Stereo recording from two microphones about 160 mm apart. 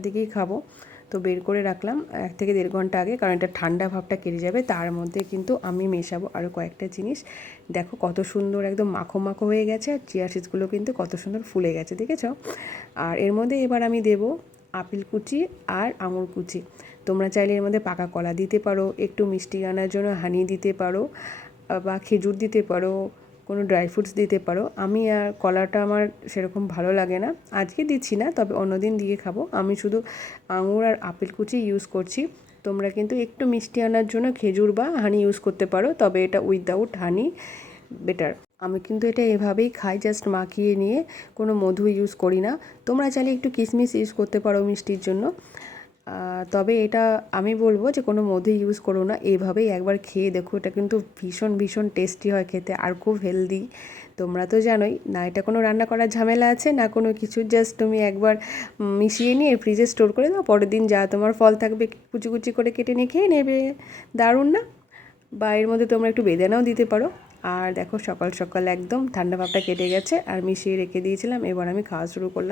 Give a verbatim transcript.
দিকেই খাবো, তো বের করে রাখলাম এক থেকে দেড় ঘন্টা আগে, কারণ এটা ঠান্ডা ভাবটা কেটে যাবে। তার মধ্যে কিন্তু আমি মেশাবো আরও কয়েকটা জিনিস। দেখো কত সুন্দর একদম মাখো মাখো হয়ে গেছে, আর চিয়া সিডসগুলো কিন্তু কত সুন্দর ফুলে গেছে, দেখেছ? আর এর মধ্যে এবার আমি দেবো আপেল কুচি আর আঙুর কুচি। তোমরা চাইলে এর মধ্যে পাকা কলা দিতে পারো, একটু মিষ্টি আনার জন্য হানি দিতে পারো, বা খেজুর দিতে পারো, কোনো ড্রাই ফ্রুটস দিতে পারো। আমি আর কলাটা আমার সেরকম ভালো লাগে না, আজকে দিচ্ছি না, তবে অন্যদিন দিয়ে খাবো। আমি শুধু আঙুর আর আপেল কুচি ইউজ করছি। তোমরা কিন্তু একটু মিষ্টি আনার জন্য খেজুর বা হানি ইউজ করতে পারো, তবে এটা উইদাউট হানি বেটার। আমি কিন্তু এটা এভাবেই খাই, জাস্ট মাখিয়ে নিয়ে, কোনো মধু ইউজ করি না। তোমরা চাইলে একটু কিশমিশ ইউজ করতে পারো মিষ্টির জন্য, তবে এটা আমি বলবো যে কোনো মধু ইউজ করো না, এইভাবেই একবার খেয়ে দেখো। এটা কিন্তু ভীষণ ভীষণ টেস্টি হয় খেতে, আর খুব হেলদি। তোমরা তো জানোই না, এটা কোনো রান্না করার ঝামেলা আছে না কোনো কিছু, জাস্ট তুমি একবার মিশিয়ে নিয়ে ফ্রিজে স্টোর করে দাও, পরের দিন যা তোমার ফল থাকবে কুচি কুচি করে কেটে নিয়ে খেয়ে নেবে। দারুণ না? বা এর মধ্যে তোমরা একটু বেদানাও দিতে পারো। আর দেখো সকাল সকাল একদম ঠান্ডা ভাবটা কেটে গেছে, আর মিশিয়ে রেখে দিয়েছিলাম। এবার আমি খাওয়া শুরু করলাম।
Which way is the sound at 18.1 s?
20° left (ahead or behind).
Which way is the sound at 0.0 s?
20° left (ahead or behind).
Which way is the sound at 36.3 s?
15° left (ahead or behind).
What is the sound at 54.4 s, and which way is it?
A woman's voice, 20° left (ahead or behind).